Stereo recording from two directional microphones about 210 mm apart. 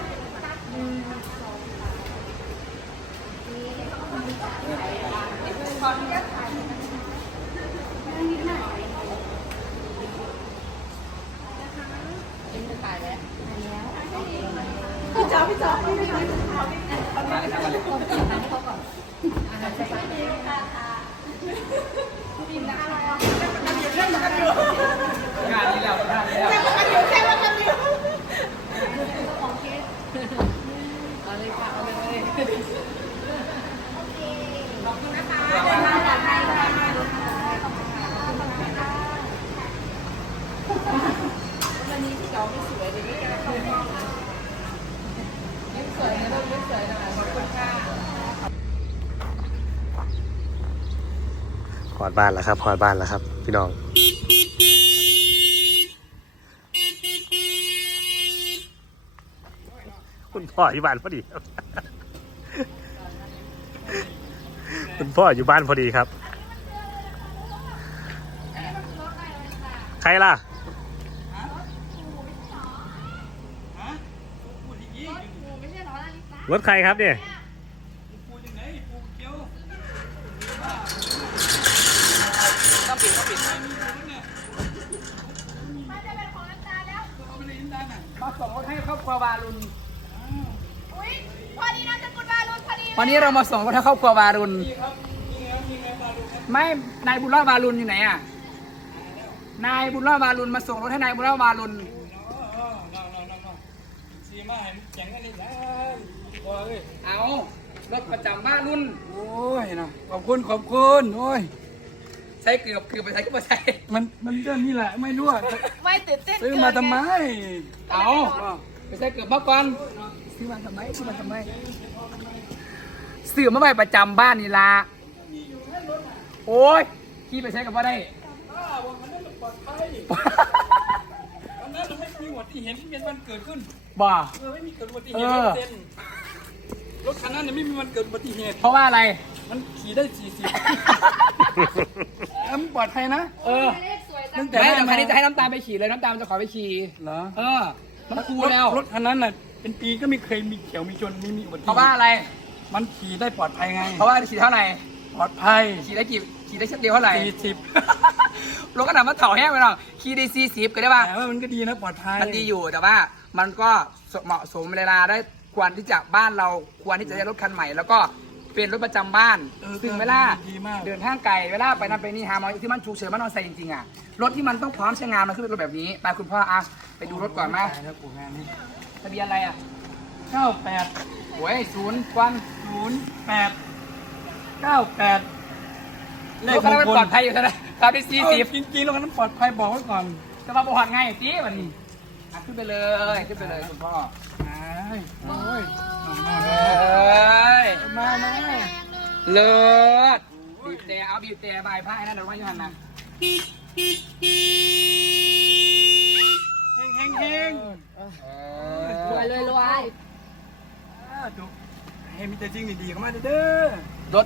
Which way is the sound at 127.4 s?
5° right (ahead or behind).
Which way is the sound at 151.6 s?
15° right (ahead or behind).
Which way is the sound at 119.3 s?
30° right (ahead or behind).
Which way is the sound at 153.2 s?
15° left (ahead or behind).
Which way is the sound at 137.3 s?
25° left (ahead or behind).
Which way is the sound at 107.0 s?
45° right (ahead or behind).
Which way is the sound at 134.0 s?
5° right (ahead or behind).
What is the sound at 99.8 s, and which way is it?
A man's voice, centre (ahead or behind).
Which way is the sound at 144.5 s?
45° right (ahead or behind).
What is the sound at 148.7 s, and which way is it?
Speech, 5° right (ahead or behind).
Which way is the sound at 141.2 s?
25° right (ahead or behind).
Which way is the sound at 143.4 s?
45° right (ahead or behind).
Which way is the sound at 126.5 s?
10° right (ahead or behind).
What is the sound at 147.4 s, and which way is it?
Speech, 30° right (ahead or behind).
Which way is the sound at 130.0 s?
10° right (ahead or behind).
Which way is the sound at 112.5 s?
55° right (ahead or behind).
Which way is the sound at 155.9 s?
20° right (ahead or behind).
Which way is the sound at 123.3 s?
5° right (ahead or behind).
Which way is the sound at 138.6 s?
25° right (ahead or behind).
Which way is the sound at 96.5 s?
5° right (ahead or behind).